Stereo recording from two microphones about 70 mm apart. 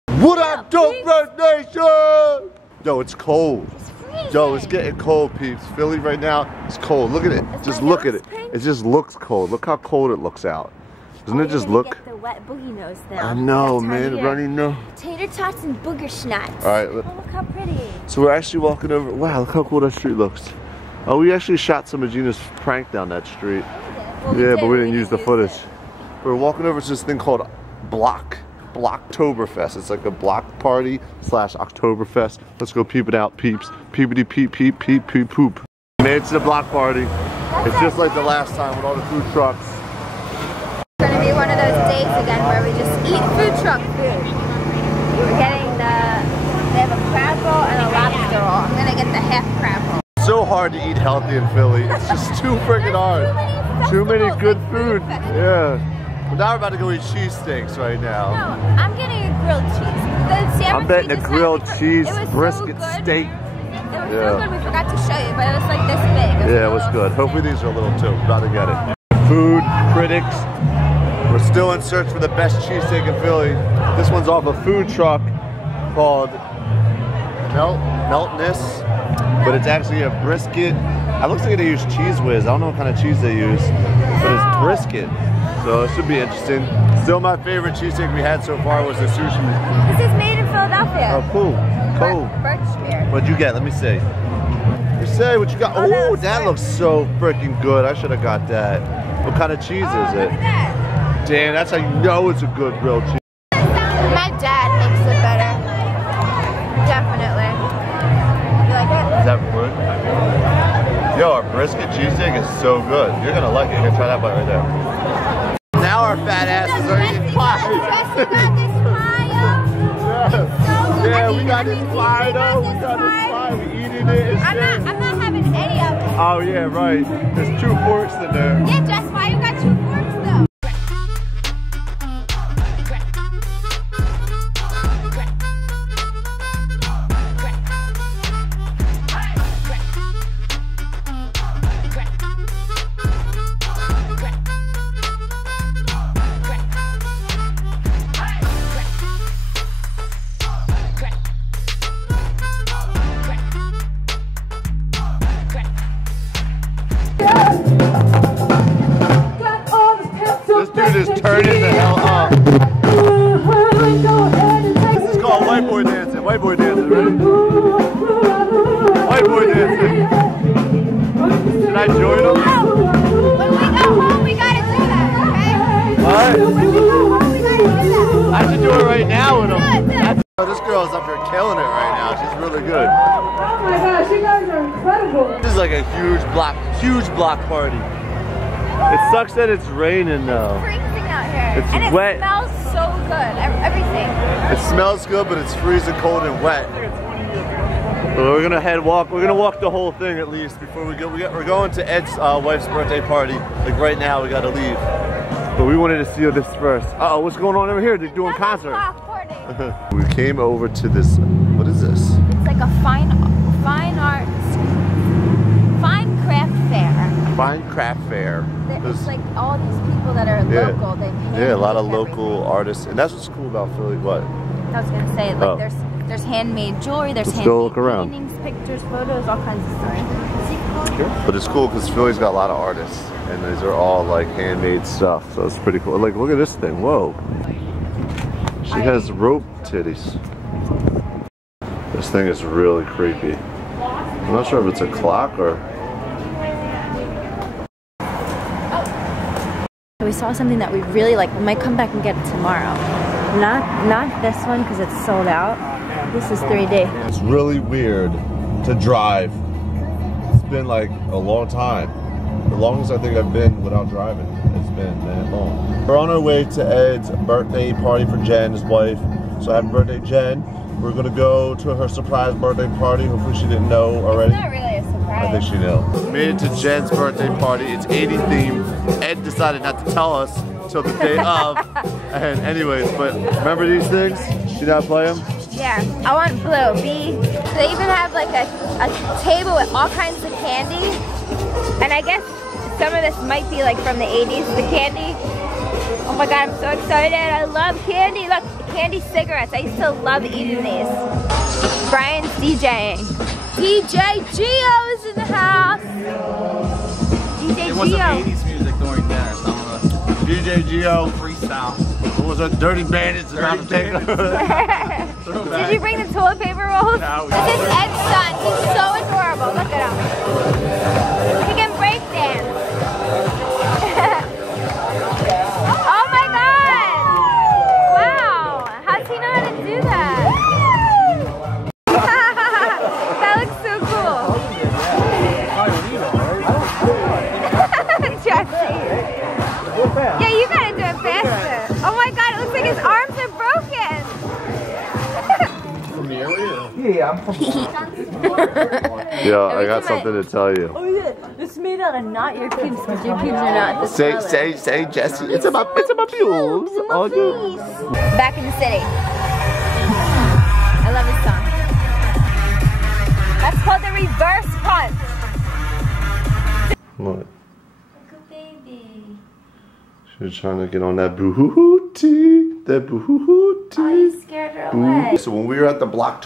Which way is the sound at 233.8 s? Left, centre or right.
Centre.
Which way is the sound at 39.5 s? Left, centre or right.
Left.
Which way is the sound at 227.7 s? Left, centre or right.
Left.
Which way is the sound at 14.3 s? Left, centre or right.
Centre.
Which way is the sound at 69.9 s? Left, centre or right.
Centre.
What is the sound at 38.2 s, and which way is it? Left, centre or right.
Speech, centre.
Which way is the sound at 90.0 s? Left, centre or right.
Right.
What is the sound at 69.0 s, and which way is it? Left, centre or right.
Hubbub, centre.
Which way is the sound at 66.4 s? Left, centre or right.
Left.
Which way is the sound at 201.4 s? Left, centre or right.
Centre.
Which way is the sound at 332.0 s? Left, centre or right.
Centre.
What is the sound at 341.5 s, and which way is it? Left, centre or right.
Music, centre.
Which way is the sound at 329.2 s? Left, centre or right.
Centre.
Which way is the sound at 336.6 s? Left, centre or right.
Left.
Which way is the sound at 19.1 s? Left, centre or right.
Right.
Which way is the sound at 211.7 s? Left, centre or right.
Centre.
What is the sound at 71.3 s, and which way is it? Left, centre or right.
Speech, centre.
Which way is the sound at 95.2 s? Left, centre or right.
Centre.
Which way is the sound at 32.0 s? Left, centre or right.
Centre.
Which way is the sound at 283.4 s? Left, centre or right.
Centre.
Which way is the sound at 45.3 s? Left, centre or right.
Centre.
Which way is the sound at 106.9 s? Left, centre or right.
Centre.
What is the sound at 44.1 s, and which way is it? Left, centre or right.
Vehicle, left.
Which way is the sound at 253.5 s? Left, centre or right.
Centre.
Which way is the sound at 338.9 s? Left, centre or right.
Left.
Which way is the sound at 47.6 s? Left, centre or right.
Centre.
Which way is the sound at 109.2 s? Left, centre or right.
Centre.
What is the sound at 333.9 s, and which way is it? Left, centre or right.
Music, centre.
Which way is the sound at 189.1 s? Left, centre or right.
Centre.